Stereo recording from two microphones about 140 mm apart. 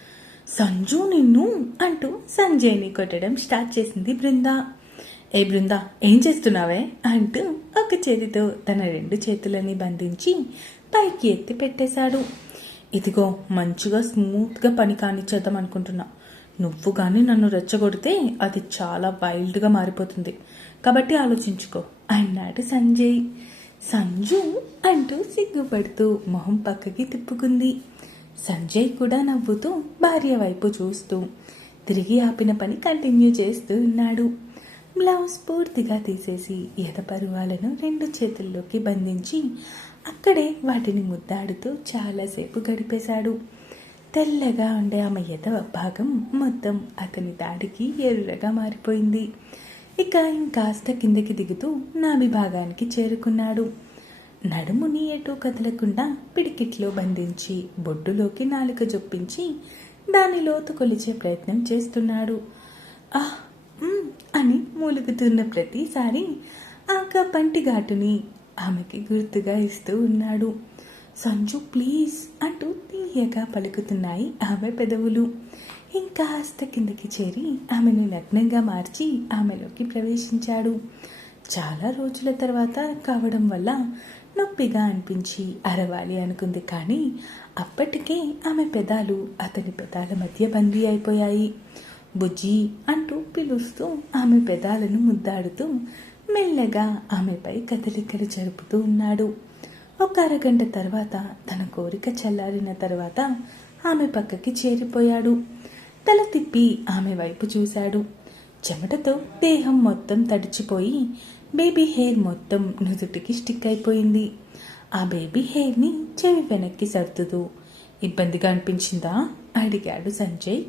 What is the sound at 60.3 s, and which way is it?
A woman's voice, 25° left (ahead or behind).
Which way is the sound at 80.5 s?
25° left (ahead or behind).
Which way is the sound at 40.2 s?
25° left (ahead or behind).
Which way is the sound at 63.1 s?
25° left (ahead or behind).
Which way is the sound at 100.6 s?
20° left (ahead or behind).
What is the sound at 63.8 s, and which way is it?
A woman's voice, 25° left (ahead or behind).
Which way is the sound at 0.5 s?
15° left (ahead or behind).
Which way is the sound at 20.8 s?
15° left (ahead or behind).